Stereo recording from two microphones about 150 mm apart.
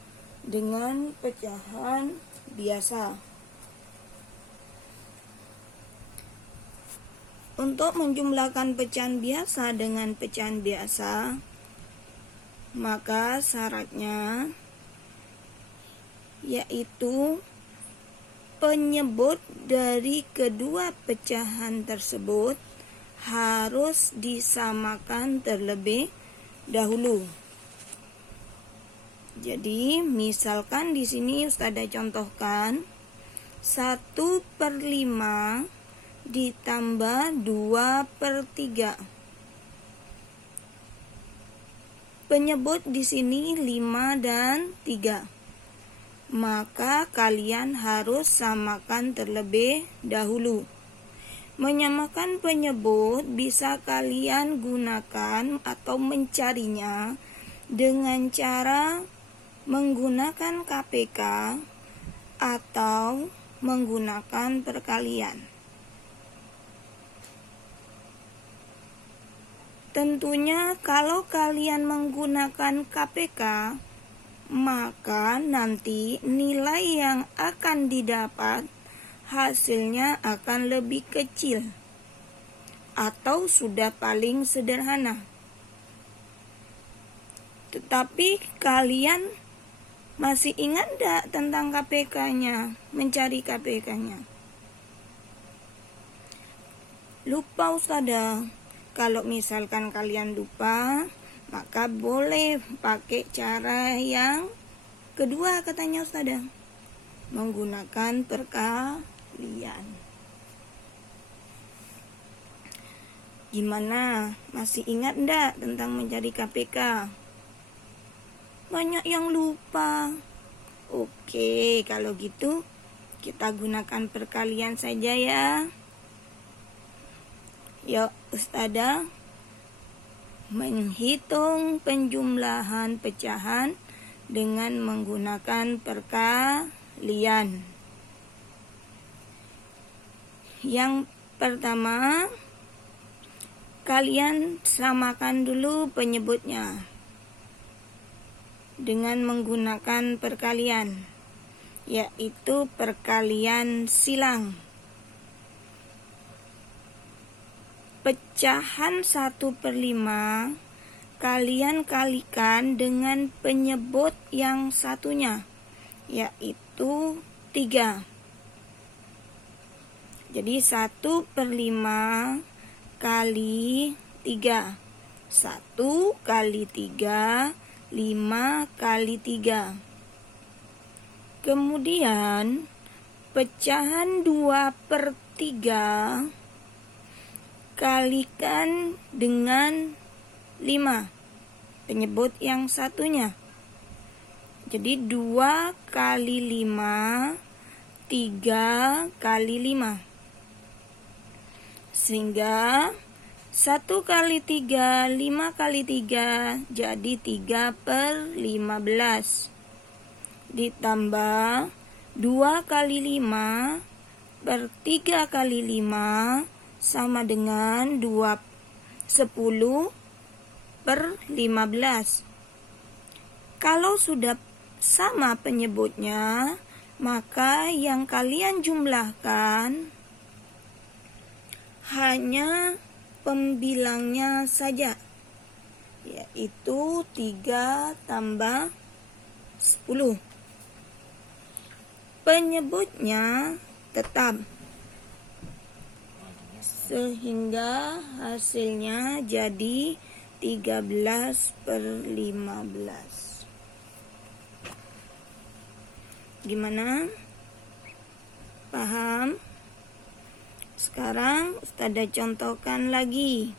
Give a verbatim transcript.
dengan pecahan biasa. Untuk menjumlahkan pecahan biasa dengan pecahan biasa, maka syaratnya yaitu penyebut dari kedua pecahan tersebut harus disamakan terlebih dahulu. Jadi misalkan di sini Ustazah contohkan satu per lima ditambah dua per tiga. Penyebut di sini lima dan tiga. Maka kalian harus samakan terlebih dahulu. Menyamakan penyebut bisa kalian gunakan atau mencarinya dengan cara menggunakan K P K atau menggunakan perkalian. Tentunya kalau kalian menggunakan K P K, maka nanti nilai yang akan didapat hasilnya akan lebih kecil atau sudah paling sederhana. Tetapi kalian masih ingat tidak tentang K P K-nya, mencari K P K-nya? Lupa Ustazah. Kalau misalkan kalian lupa, maka boleh pakai cara yang kedua katanya Ustazah, menggunakan perkalian. Gimana? Masih ingat enggak tentang mencari K P K? Banyak yang lupa. Oke, kalau gitu kita gunakan perkalian saja ya. Yuk Ustazah menghitung penjumlahan pecahan dengan menggunakan perkalian. Yang pertama, kalian samakan dulu penyebutnya dengan menggunakan perkalian, yaitu perkalian silang. Pecahan satu per lima kalian kalikan dengan penyebut yang satunya, yaitu tiga. Jadi satu per lima kali tiga. satu kali tiga, lima kali tiga. Kemudian pecahan dua per tiga kalikan dengan lima, penyebut yang satunya. Jadi dua kali lima, tiga kali lima. Sehingga satu kali tiga, lima kali tiga, jadi tiga per lima belas. Ditambah dua kali lima per tiga kali lima sama dengan dua, sepuluh per lima belas. Kalau sudah sama penyebutnya, maka yang kalian jumlahkan hanya pembilangnya saja, yaitu tiga tambah sepuluh. Penyebutnya tetap, sehingga hasilnya jadi tiga belas per lima belas. Gimana? Paham? Sekarang Ustazah contohkan lagi.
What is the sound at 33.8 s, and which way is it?
A woman's voice, 20° left (ahead or behind).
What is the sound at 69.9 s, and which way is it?
Speech, 15° left (ahead or behind).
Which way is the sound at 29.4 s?
20° left (ahead or behind).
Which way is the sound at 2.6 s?
40° left (ahead or behind).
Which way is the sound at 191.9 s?
15° left (ahead or behind).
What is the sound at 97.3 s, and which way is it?
A woman's voice, 15° left (ahead or behind).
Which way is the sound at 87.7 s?
15° left (ahead or behind).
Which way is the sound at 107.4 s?
20° left (ahead or behind).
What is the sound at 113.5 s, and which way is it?
A woman's voice, 15° left (ahead or behind).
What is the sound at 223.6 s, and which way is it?
A woman's voice, 15° left (ahead or behind).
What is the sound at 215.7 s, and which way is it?
A woman's voice, 10° left (ahead or behind).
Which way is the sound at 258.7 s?
15° left (ahead or behind).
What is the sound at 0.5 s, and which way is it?
Speech, 30° left (ahead or behind).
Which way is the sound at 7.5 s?
20° left (ahead or behind).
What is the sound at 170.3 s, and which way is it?
A woman's voice, 10° left (ahead or behind).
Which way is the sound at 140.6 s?
15° left (ahead or behind).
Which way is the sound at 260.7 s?
15° left (ahead or behind).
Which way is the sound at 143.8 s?
10° left (ahead or behind).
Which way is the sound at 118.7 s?
15° left (ahead or behind).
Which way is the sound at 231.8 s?
15° left (ahead or behind).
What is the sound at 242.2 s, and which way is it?
A woman's voice, 15° left (ahead or behind).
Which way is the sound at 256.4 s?
15° left (ahead or behind).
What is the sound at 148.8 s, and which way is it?
Speech, 10° left (ahead or behind).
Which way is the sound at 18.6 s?
15° left (ahead or behind).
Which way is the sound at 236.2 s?
15° left (ahead or behind).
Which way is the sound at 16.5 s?
20° left (ahead or behind).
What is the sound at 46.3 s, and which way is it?
A woman's voice, 15° left (ahead or behind).